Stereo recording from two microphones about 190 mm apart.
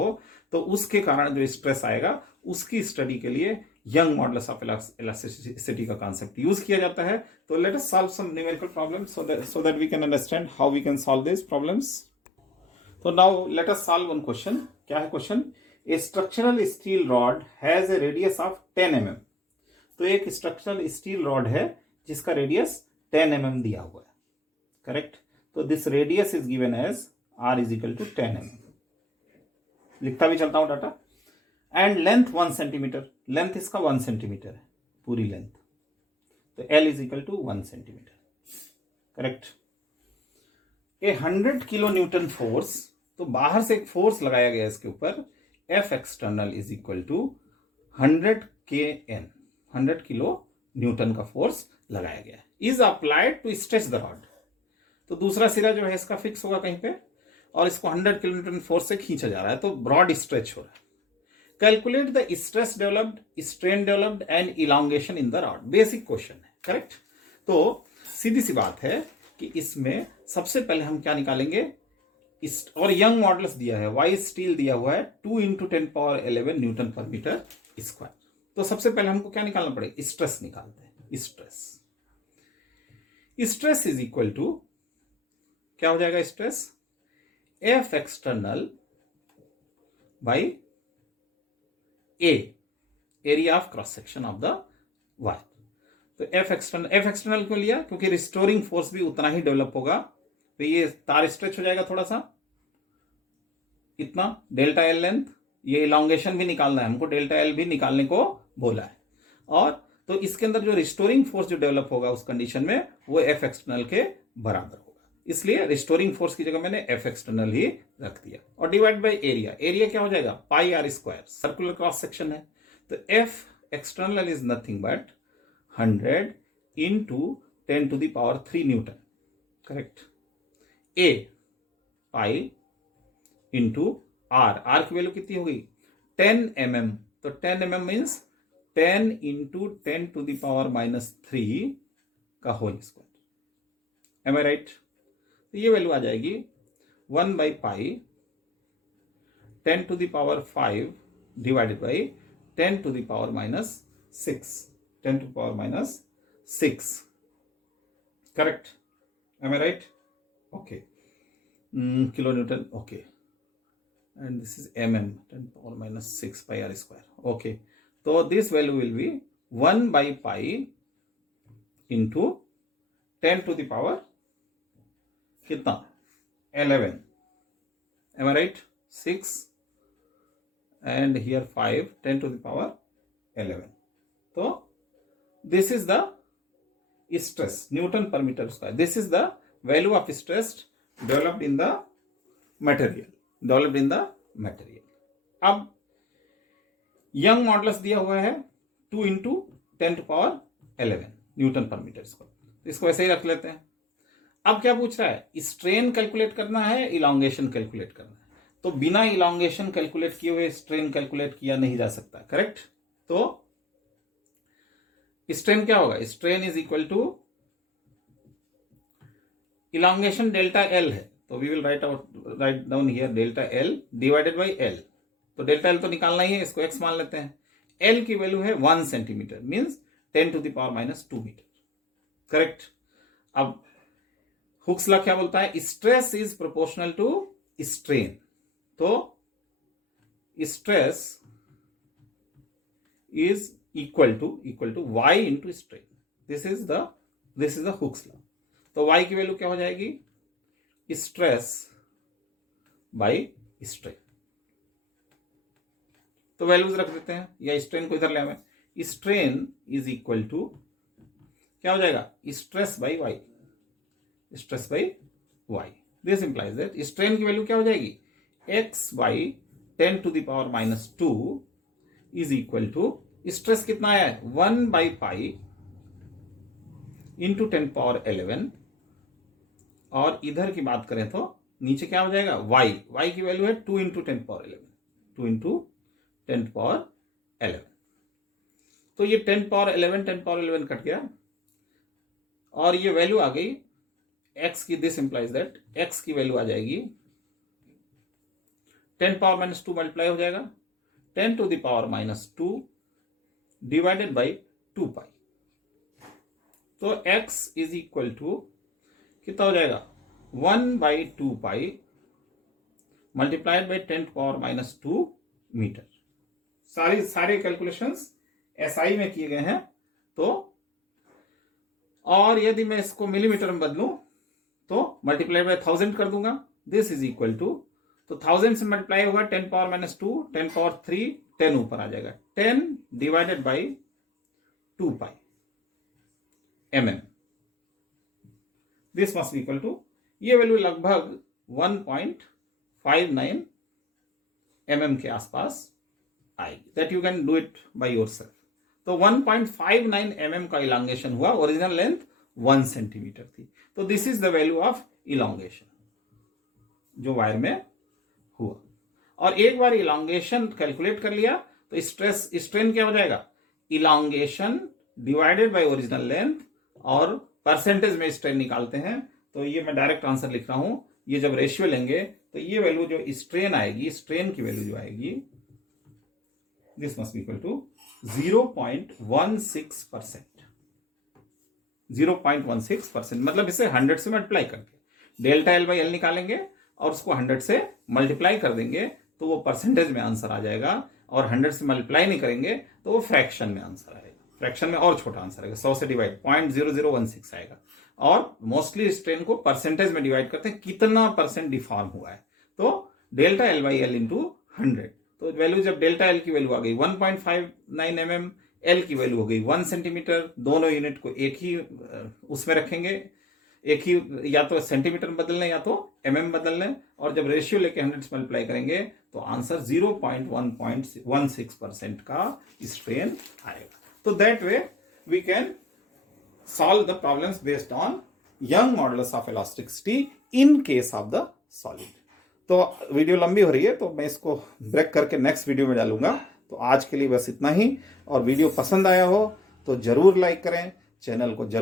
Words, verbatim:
हो तो उसके कारण जो स्ट्रेस आएगा उसकी स्टडी के लिए यंग मॉडुलस ऑफ इलास्टिसिटी का कॉन्सेप्ट यूज किया जाता है। तो let us solve some numerical problems so that so that we can understand how we can solve this problems. तो now let us solve one question. क्या है question? A structural steel rod has a radius of ten M M. तो एक structural steel rod है जिसका radius ten M M दिया हुआ है, करेक्ट। तो this radius is given as are is equal to ten M M. लिखता भी चलता हूं data. And length one centimetre, length इसका वन सेंटीमीटर है पूरी लेंथ, तो L is equal to one centimetre, correct. A hundred kilo Newton force, तो बाहर से एक फोर्स लगाया गया इसके ऊपर, F external is equal two hundred के एन, हंड्रेड किलो न्यूटन का फोर्स लगाया गया, is applied to stretch the rod. तो दूसरा सिरा जो है इसका फिक्स होगा कहीं पे और इसको हंड्रेड किलो न्यूटन फोर्स से खींचा जा रहा है, तो रॉड स्ट्रेच हो रहा है। Calculate the stress developed, strain developed and elongation in the rod. Basic question है, करेक्ट। तो सीधी सी बात है कि इसमें सबसे पहले हम क्या निकालेंगे, और यंग मॉडुलस दिया है, वाई स्टील दिया हुआ है two into ten power eleven Newton पर मीटर स्क्वायर। तो सबसे पहले हमको क्या निकालना पड़ेगा, स्ट्रेस निकालते हैं। Stress stress is equal to क्या हो जाएगा, stress F external by A, area of cross section of the wire. तो एफ एक्सटर्नल, एफ एक्सटर्नल क्यों लिया, क्योंकि रिस्टोरिंग फोर्स भी उतना ही डेवलप होगा। तो ये तार स्ट्रेच हो जाएगा थोड़ा सा, इतना डेल्टा एल लेंथ, ये इलांगेशन भी निकालना है हमको, डेल्टा एल भी निकालने को बोला है। और तो इसके अंदर जो रिस्टोरिंग फोर्स जो डेवलप होगा उस कंडीशन में वो एफ एक्सटर्नल के बराबर होगा, इसलिए रिस्टोरिंग फोर्स की जगह मैंने एफ एक्सटर्नल ही रख दिया। और डिवाइड बाय एरिया, एरिया क्या हो जाएगा, पाई are square, circular cross section है। तो F external is nothing but hundred into ten to the power three Newton, correct. A pi into are, are की वैल्यू कितनी होगी, टेन एम एम। तो ten M M means ten into ten to the power minus three का whole square. M आई right? तो ये value आ जाएगी one by pi ten to the power five divided by ten to the power minus six, ten to power minus six, correct. M I right? Okay, kilo Newton, okay, and this is M M, ten power minus six pi are square, okay. तो this value will be one by pi into ten to the power कितना, eleven, M I right, six and here five, ten to the power eleven. तो this is the stress Newton पर metre square, this is the value of stress developed in the material, developed in the material. अब young modulus दिया हुआ है two into ten to power eleven Newton पर metre square, इसको ऐसे ही रख लेते हैं। अब क्या पूछ रहा है, स्ट्रेन कैलकुलेट करना है, इलांगेशन कैलकुलेट करना है। तो बिना इलांगेशन कैलकुलेट किए हुए स्ट्रेन कैलकुलेट किया नहीं जा सकता, करेक्ट। तो स्ट्रेन क्या होगा, strain is equal to elongation delta L है, तो we will write out write down here delta L divided by L. तो डेल्टा एल तो निकालना ही है, इसको एक्स मान लेते हैं। एल की वैल्यू है one centimetre, means ten to the power minus two metre, correct. अब हुक्स लॉ क्या बोलता है, stress is proportional to strain. तो stress is equal to equal to y into strain. This is the this is the Hooke's law. तो y की value क्या हो जाएगी? Stress by strain. तो वैल्यूज रख देते हैं, या स्ट्रेन को इधर ले आवे. स्ट्रेन इज इक्वल टू क्या हो जाएगा? Stress by Y. Stress by Y. This implies that strain की वैल्यू क्या हो जाएगी? X by ten to the power minus two is equal to stress कितना आया है? One by pi into ten power eleven. और इधर की बात करें तो नीचे क्या हो जाएगा? y. y की वैल्यू है two into ten power eleven. Two into ten power eleven. तो ये ten power eleven ten power eleven cut गया और ये वैल्यू आ गई x की. दिस इंप्लाइज दैट x की वैल्यू आ जाएगी ten power minus two multiply हो जाएगा ten to the power minus two divided by two पाई. तो x इज इक्वल टू कितना हो जाएगा? One by two pi multiplied by ten power minus two metre. सारे सारे कैलकुलेशंस एसआई में किए गए हैं. तो और यदि मैं इसको मिलीमीटर में बदलूं तो मल्टीप्लाई बाई थाउजेंड कर दूंगा. दिस इज इक्वल टू, तो थाउजेंड से मल्टीप्लाई होगा ten power minus two, ten power three, ten ऊपर आ जाएगा. Ten divided by two pi M M. This must be equal to, ये वैल्यू लगभग one point five nine M M के आसपास आएगी. That you can do it by yourself. तो one point five nine M M का elongation हुआ. Original length one centimetre थी. तो this is the value of elongation जो वायर में हुआ. और एक बार इलांगेशन कैलकुलेट कर लिया तो स्ट्रेस स्ट्रेन क्या हो जाएगा? Elongation divided by original length. और परसेंटेज में स्ट्रेन निकालते हैं तो ये मैं डायरेक्ट आंसर लिख रहा हूं. ये जब रेशियो लेंगे तो ये वैल्यू जो स्ट्रेन आएगी, स्ट्रेन की वैल्यू जो आएगी, this must be equal to zero point one six percent. Zero point one six percent मतलब इसे हंड्रेड से मल्टीप्लाई करके डेल्टा एल बाई एल निकालेंगे और उसको हंड्रेड से मल्टीप्लाई कर देंगे तो वो परसेंटेज में आंसर आ जाएगा. और हंड्रेड से मल्टीप्लाई नहीं करेंगे तो वो फ्रैक्शन में आंसर आएगा. फ्रैक्शन में और छोटा आंसर आएगा. सौ से divide point zero zero one six आएगा. और मोस्टली स्ट्रेन को परसेंटेज में डिवाइड करते हैं, कितना परसेंट डिफॉर्म हुआ है. तो delta L by L into hundred. तो वैल्यू जब डेल्टा एल की वैल्यू आ गई one point five nine M M, L की वैल्यू हो गई वन सेंटीमीटर. दोनों यूनिट को एक ही उसमें रखेंगे, एक ही या तो सेंटीमीटर में बदल लें या तो एम एम बदल लें. और जब रेशियो लेके हंड्रेड से मल्टीप्लाई करेंगे तो answer zero point one six percent का स्ट्रेन आएगा. So that way we can solve the problems based on Young modulus of elasticity in case of the solid. तो वीडियो लंबी हो रही है तो मैं इसको ब्रेक करके नेक्स्ट वीडियो में डालूंगा. तो आज के लिए बस इतना ही. और वीडियो पसंद आया हो तो जरूर लाइक करें, चैनल को जरूर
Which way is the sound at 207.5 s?
55° left (ahead or behind).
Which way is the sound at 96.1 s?
45° left (ahead or behind).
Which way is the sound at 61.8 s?
45° left (ahead or behind).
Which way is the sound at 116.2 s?
45° left (ahead or behind).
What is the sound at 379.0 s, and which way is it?
Speech, 45° left (ahead or behind).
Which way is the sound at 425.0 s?
40° left (ahead or behind).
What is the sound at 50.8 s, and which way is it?
Speech, 45° left (ahead or behind).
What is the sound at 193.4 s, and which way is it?
Speech, 55° left (ahead or behind).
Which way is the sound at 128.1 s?
50° left (ahead or behind).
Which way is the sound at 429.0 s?
35° left (ahead or behind).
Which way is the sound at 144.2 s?
45° left (ahead or behind).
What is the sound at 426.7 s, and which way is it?
Speech, 55° left (ahead or behind).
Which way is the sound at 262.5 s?
45° left (ahead or behind).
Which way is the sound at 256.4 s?
50° left (ahead or behind).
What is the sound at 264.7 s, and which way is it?
Speech, 45° left (ahead or behind).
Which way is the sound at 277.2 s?
50° left (ahead or behind).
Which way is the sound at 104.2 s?
45° left (ahead or behind).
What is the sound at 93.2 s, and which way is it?
Speech, 45° left (ahead or behind).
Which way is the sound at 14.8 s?
20° left (ahead or behind).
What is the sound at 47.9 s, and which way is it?
Speech, 45° left (ahead or behind).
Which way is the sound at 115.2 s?
50° left (ahead or behind).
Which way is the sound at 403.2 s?
50° left (ahead or behind).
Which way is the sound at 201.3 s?
45° left (ahead or behind).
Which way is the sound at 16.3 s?
15° left (ahead or behind).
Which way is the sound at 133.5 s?
50° left (ahead or behind).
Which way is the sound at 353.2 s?
35° left (ahead or behind).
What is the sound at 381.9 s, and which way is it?
Speech, 50° left (ahead or behind).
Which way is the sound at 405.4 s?
50° left (ahead or behind).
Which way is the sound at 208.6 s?
40° left (ahead or behind).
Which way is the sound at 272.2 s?
45° left (ahead or behind).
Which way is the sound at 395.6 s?
50° left (ahead or behind).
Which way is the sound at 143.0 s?
40° left (ahead or behind).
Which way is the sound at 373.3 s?
45° left (ahead or behind).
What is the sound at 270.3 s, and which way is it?
Speech, 50° left (ahead or behind).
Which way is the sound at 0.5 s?
50° left (ahead or behind).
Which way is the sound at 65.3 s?
55° left (ahead or behind).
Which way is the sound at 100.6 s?
40° left (ahead or behind).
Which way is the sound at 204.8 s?
50° left (ahead or behind).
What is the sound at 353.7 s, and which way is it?
Speech, 50° left (ahead or behind).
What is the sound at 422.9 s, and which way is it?
Speech, 50° left (ahead or behind).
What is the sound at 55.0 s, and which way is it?
Speech, 50° left (ahead or behind).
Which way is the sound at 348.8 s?
50° left (ahead or behind).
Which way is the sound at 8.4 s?
40° left (ahead or behind).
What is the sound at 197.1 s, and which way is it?
Speech, 45° left (ahead or behind).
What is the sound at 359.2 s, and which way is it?
Speech, 45° left (ahead or behind).